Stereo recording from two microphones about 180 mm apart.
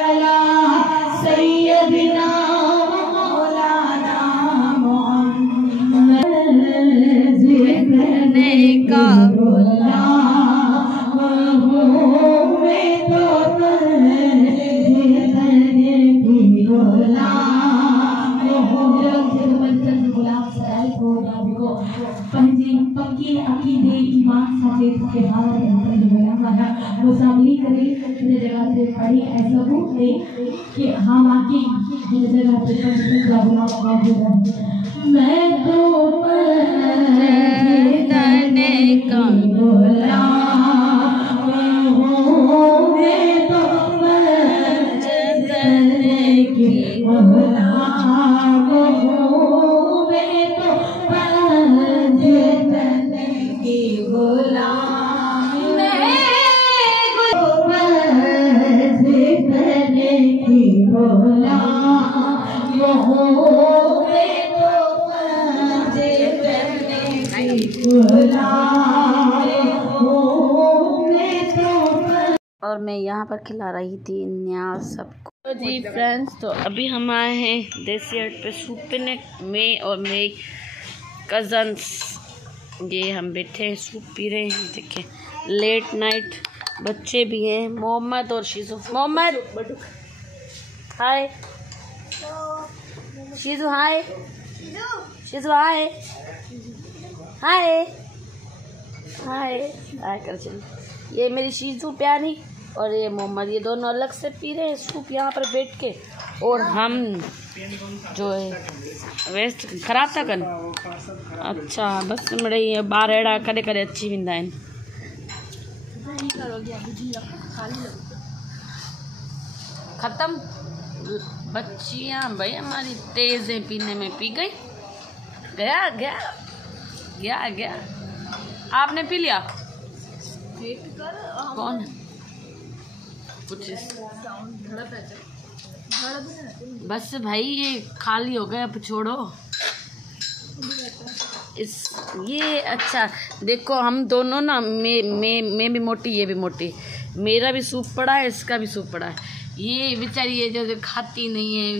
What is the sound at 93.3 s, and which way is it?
Speech, 15° right (ahead or behind).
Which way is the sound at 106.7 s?
10° right (ahead or behind).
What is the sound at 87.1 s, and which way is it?
Speech, 10° right (ahead or behind).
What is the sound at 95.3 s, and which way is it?
Speech, 10° right (ahead or behind).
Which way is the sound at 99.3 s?
15° right (ahead or behind).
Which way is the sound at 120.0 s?
10° left (ahead or behind).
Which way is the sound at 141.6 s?
10° right (ahead or behind).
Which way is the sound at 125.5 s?
Centre (ahead or behind).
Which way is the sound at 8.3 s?
Centre (ahead or behind).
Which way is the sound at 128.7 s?
Centre (ahead or behind).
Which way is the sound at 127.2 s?
Centre (ahead or behind).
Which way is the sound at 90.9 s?
15° right (ahead or behind).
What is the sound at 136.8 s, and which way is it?
Speech, 5° left (ahead or behind).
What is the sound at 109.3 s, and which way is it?
A woman's voice, 5° right (ahead or behind).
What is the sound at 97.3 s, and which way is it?
Speech, 15° right (ahead or behind).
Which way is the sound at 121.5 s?
5° left (ahead or behind).